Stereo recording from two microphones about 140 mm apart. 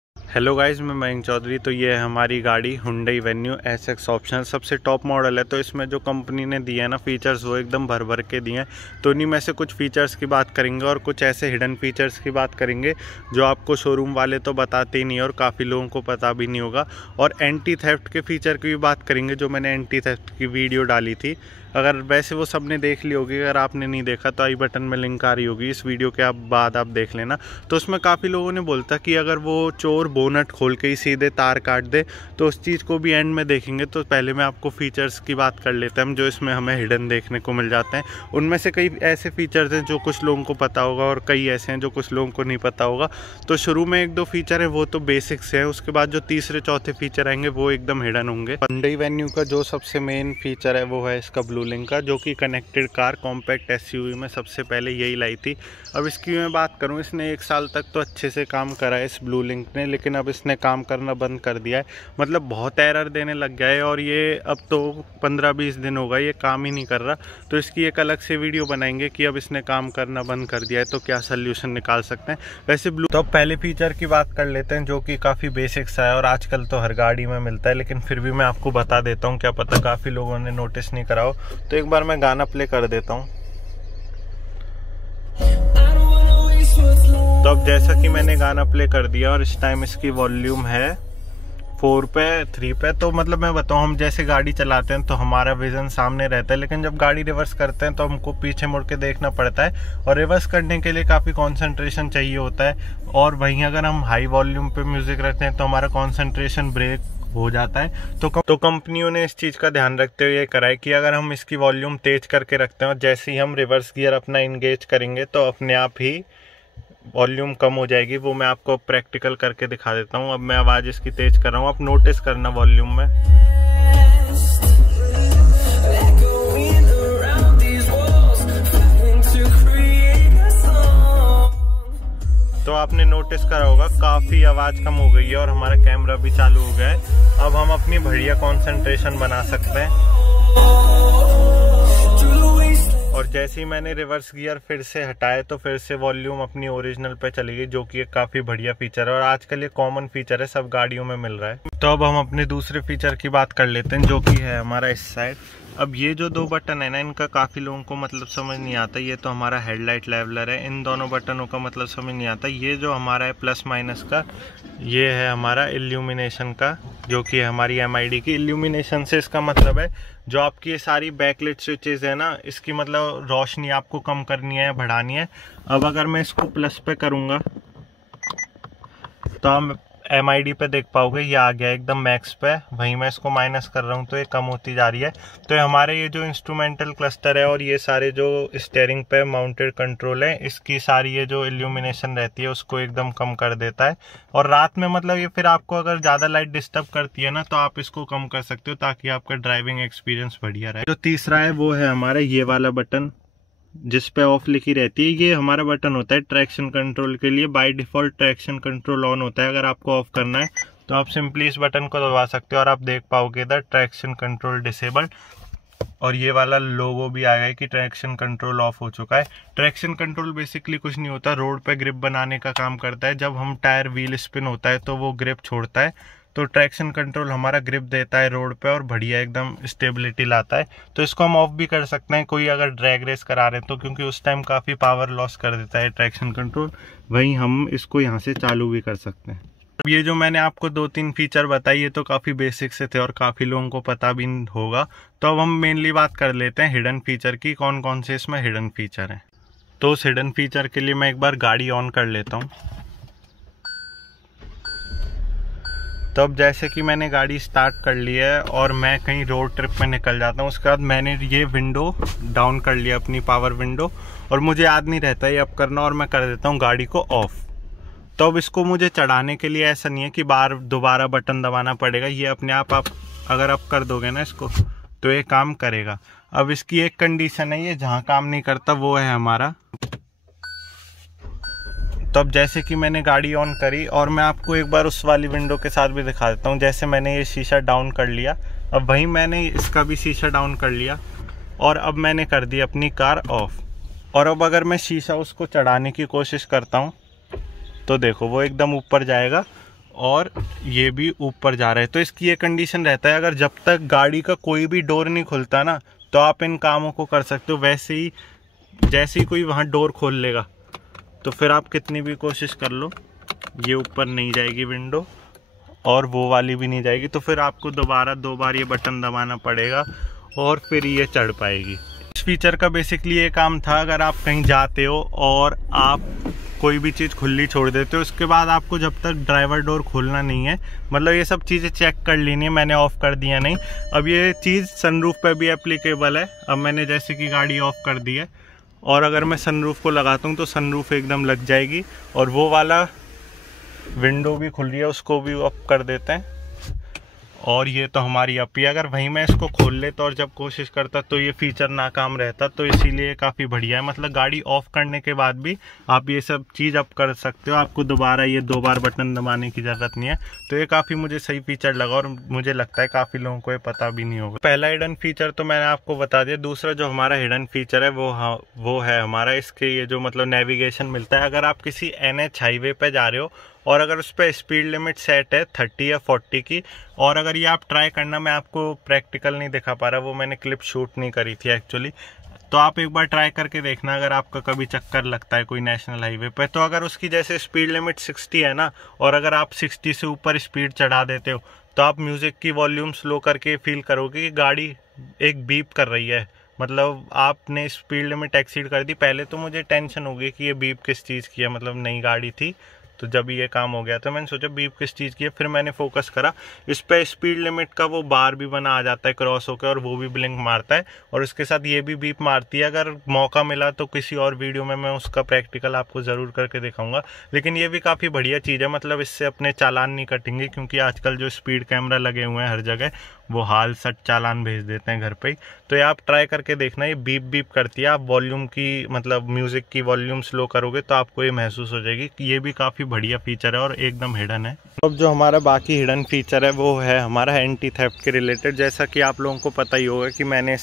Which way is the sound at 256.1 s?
15° right (ahead or behind).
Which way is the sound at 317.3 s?
25° right (ahead or behind).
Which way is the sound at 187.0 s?
10° right (ahead or behind).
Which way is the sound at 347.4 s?
Centre (ahead or behind).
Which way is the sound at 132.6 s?
10° left (ahead or behind).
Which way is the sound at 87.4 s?
5° left (ahead or behind).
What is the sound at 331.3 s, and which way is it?
Speech, centre (ahead or behind).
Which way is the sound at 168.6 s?
20° left (ahead or behind).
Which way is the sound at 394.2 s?
5° left (ahead or behind).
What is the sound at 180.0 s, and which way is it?
Speech, 5° right (ahead or behind).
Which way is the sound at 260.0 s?
15° right (ahead or behind).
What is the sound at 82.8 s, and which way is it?
Speech, 15° right (ahead or behind).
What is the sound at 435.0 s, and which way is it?
A man's voice, 30° left (ahead or behind).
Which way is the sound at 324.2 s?
Centre (ahead or behind).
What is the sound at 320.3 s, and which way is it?
Speech, 5° left (ahead or behind).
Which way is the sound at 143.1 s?
10° left (ahead or behind).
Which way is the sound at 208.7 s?
10° left (ahead or behind).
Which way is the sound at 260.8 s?
5° left (ahead or behind).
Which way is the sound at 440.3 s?
20° right (ahead or behind).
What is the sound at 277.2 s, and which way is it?
Speech, 15° right (ahead or behind).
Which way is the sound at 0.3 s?
5° left (ahead or behind).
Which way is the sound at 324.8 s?
Centre (ahead or behind).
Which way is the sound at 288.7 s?
15° left (ahead or behind).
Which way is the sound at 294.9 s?
25° left (ahead or behind).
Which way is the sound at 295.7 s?
5° left (ahead or behind).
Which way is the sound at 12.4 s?
10° right (ahead or behind).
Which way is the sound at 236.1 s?
20° right (ahead or behind).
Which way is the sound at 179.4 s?
25° right (ahead or behind).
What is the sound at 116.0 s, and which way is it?
A man's voice, 5° left (ahead or behind).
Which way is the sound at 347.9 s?
Centre (ahead or behind).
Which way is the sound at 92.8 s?
5° left (ahead or behind).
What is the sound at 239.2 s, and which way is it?
Speech, 5° left (ahead or behind).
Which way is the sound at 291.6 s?
Centre (ahead or behind).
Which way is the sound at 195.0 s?
5° left (ahead or behind).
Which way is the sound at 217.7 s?
10° left (ahead or behind).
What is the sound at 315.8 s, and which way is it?
Speech, centre (ahead or behind).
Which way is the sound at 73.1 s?
15° right (ahead or behind).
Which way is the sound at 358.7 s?
10° left (ahead or behind).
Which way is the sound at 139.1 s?
10° left (ahead or behind).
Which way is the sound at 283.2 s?
15° right (ahead or behind).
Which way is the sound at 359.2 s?
Centre (ahead or behind).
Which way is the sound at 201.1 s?
15° right (ahead or behind).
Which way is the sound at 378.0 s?
10° right (ahead or behind).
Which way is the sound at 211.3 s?
5° right (ahead or behind).